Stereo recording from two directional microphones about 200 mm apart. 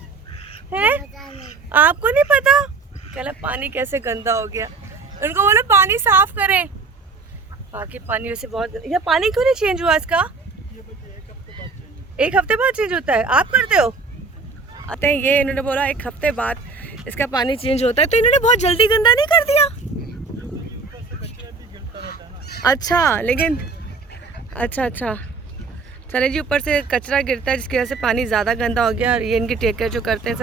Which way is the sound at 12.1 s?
5° right (ahead or behind).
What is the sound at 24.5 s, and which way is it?
Speech, 10° left (ahead or behind).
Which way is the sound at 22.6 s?
20° left (ahead or behind).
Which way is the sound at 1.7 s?
10° right (ahead or behind).